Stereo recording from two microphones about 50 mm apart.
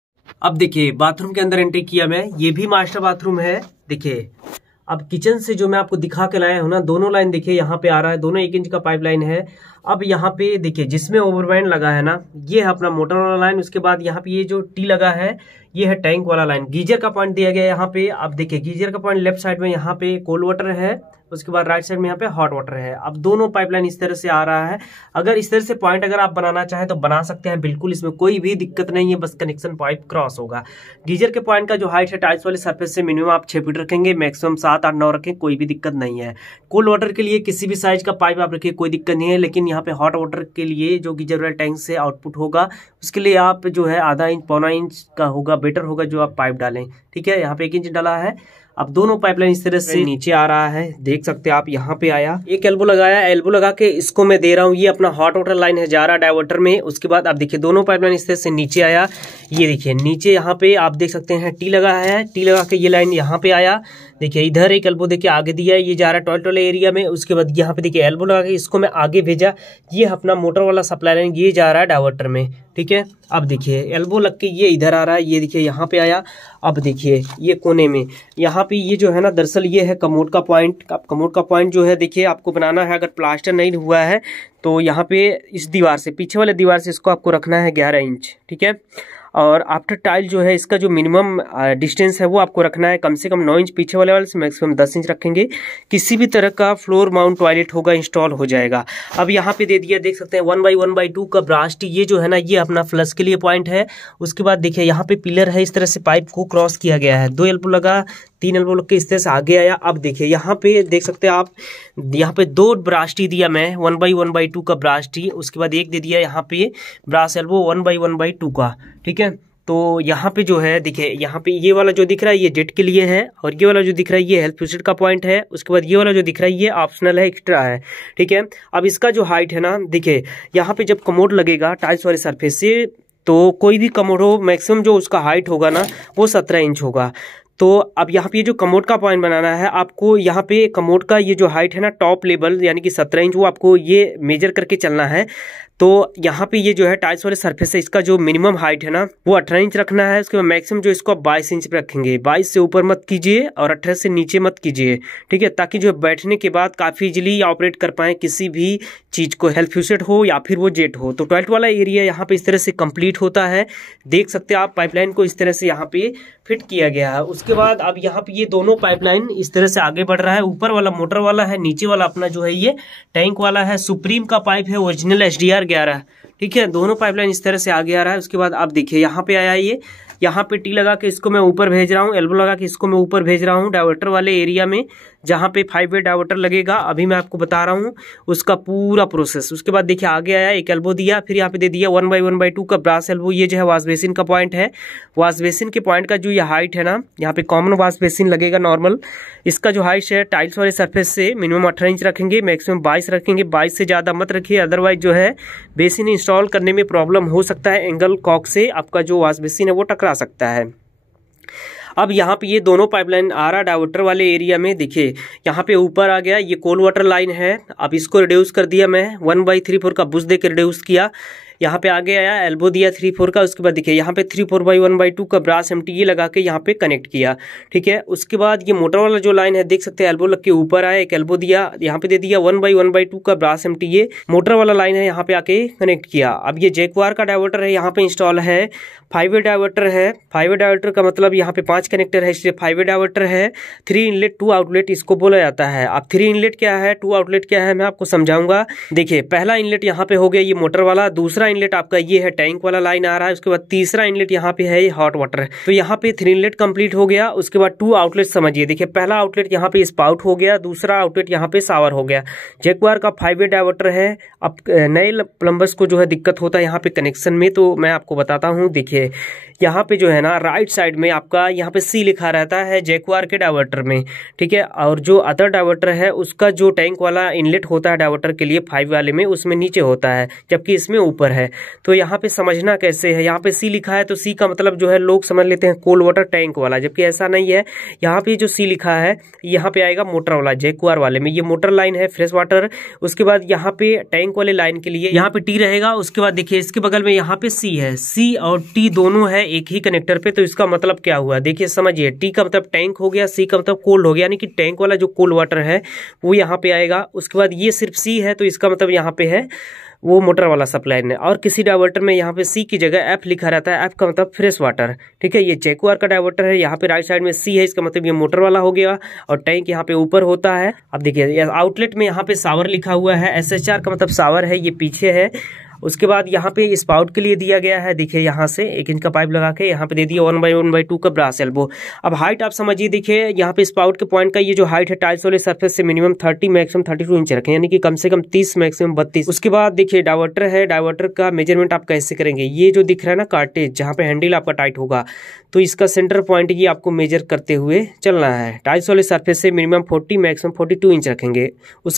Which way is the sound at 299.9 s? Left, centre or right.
Right.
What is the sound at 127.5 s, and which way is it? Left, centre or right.
Speech, right.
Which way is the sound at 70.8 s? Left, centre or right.
Centre.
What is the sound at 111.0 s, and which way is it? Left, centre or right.
Speech, left.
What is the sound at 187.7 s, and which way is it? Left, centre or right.
Speech, centre.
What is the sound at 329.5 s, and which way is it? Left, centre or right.
Speech, right.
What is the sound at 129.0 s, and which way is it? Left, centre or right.
Speech, right.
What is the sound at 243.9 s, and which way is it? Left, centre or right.
Speech, centre.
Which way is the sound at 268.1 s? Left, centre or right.
Right.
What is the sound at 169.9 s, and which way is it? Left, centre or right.
Speech, right.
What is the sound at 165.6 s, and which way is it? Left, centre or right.
Speech, left.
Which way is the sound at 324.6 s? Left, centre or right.
Right.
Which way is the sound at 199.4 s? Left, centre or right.
Right.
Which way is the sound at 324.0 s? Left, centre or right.
Right.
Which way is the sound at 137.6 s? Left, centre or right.
Centre.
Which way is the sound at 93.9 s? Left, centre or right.
Right.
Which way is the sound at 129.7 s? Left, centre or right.
Centre.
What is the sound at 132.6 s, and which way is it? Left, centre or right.
Speech, centre.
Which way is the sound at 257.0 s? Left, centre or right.
Right.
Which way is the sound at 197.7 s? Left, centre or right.
Right.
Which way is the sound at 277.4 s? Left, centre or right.
Right.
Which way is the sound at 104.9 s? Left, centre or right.
Centre.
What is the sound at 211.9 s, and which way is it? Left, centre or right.
Speech, centre.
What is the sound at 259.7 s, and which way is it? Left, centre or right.
Speech, right.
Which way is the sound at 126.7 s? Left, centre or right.
Right.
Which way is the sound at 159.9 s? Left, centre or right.
Left.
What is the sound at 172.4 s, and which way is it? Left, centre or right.
Speech, centre.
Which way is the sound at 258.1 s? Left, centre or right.
Right.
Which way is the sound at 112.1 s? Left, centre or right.
Centre.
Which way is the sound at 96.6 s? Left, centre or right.
Centre.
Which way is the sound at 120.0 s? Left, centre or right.
Right.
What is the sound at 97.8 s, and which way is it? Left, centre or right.
Speech, centre.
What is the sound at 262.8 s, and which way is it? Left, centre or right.
Speech, right.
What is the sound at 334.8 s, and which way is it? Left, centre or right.
Speech, right.